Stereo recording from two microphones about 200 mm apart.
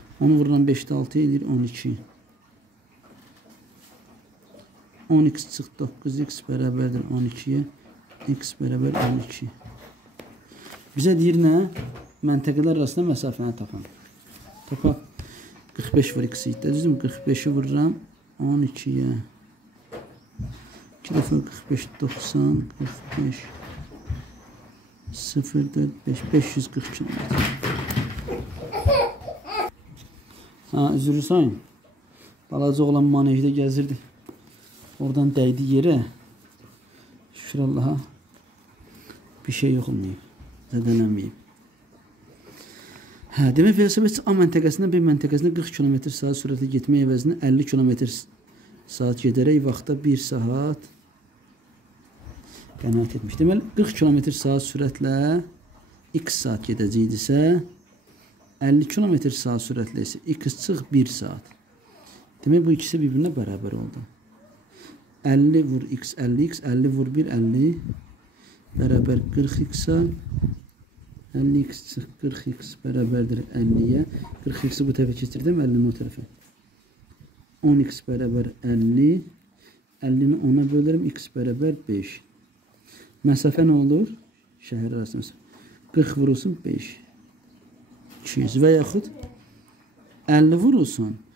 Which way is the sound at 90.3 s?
45° right (ahead or behind).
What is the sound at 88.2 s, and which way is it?
Speech, 50° right (ahead or behind).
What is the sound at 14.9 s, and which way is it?
Speech, 40° right (ahead or behind).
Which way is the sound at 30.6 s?
25° right (ahead or behind).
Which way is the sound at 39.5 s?
35° right (ahead or behind).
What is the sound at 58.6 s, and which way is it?
Speech, 50° right (ahead or behind).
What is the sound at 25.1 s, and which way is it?
Speech, 50° right (ahead or behind).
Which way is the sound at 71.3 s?
50° right (ahead or behind).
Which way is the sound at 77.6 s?
50° right (ahead or behind).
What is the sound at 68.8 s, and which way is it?
Speech, 50° right (ahead or behind).